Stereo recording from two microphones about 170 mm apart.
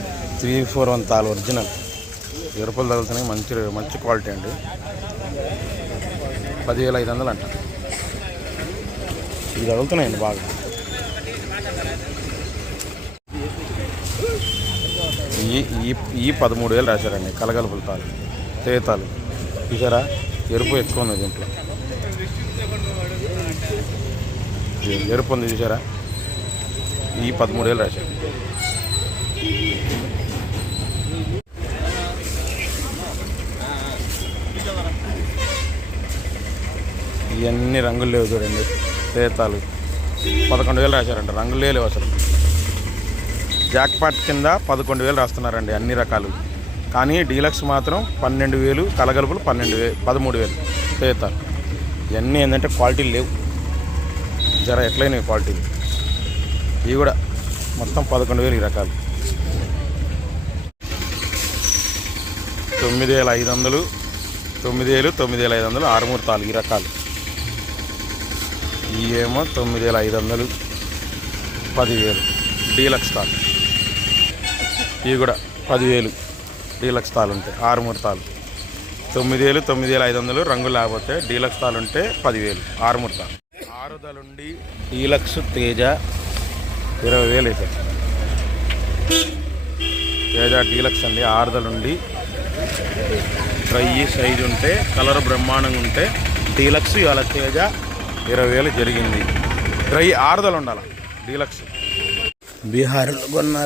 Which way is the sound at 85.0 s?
5° right (ahead or behind).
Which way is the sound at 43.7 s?
5° right (ahead or behind).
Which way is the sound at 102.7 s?
15° right (ahead or behind).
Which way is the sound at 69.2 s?
10° left (ahead or behind).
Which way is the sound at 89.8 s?
50° left (ahead or behind).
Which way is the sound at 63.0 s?
Centre (ahead or behind).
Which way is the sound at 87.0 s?
20° right (ahead or behind).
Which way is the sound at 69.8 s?
5° right (ahead or behind).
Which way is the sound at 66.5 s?
10° right (ahead or behind).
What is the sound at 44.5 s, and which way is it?
Speech, 10° left (ahead or behind).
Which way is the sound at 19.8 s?
20° right (ahead or behind).